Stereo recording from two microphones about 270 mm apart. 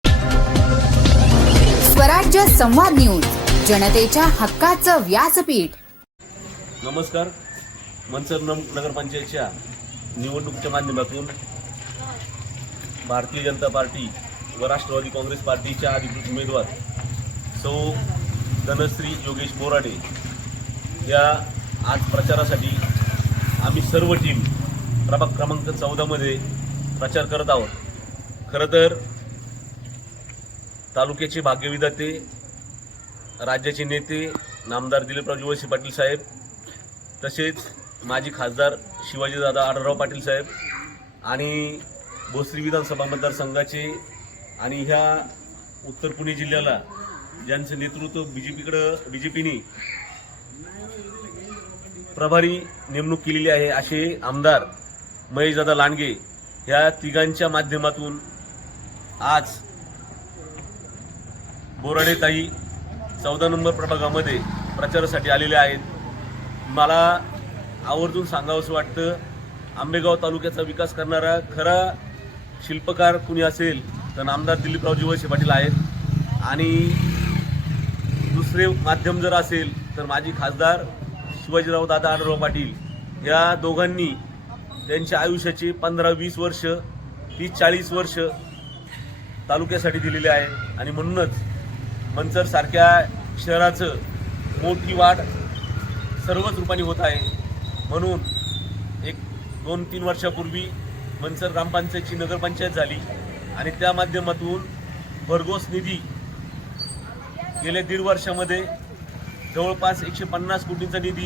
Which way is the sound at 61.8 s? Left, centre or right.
Centre.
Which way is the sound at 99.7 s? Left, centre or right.
Centre.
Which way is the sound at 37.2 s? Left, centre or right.
Centre.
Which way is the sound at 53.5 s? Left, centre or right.
Centre.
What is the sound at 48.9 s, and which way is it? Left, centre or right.
Speech, left.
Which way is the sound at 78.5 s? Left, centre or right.
Centre.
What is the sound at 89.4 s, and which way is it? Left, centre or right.
A man's voice, centre.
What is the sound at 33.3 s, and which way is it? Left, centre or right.
Speech, centre.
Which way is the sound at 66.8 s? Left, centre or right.
Centre.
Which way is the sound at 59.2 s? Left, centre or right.
Centre.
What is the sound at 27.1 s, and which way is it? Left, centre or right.
Speech, centre.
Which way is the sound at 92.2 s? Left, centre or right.
Centre.